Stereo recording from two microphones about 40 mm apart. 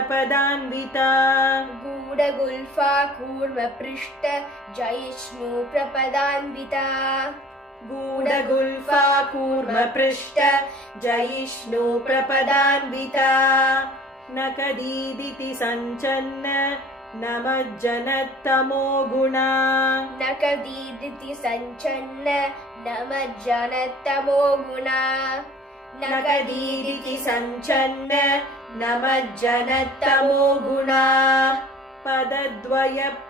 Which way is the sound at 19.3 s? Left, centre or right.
Left.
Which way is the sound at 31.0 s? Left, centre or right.
Left.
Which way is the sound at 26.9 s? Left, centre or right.
Left.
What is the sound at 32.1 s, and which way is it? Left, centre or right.
Music, left.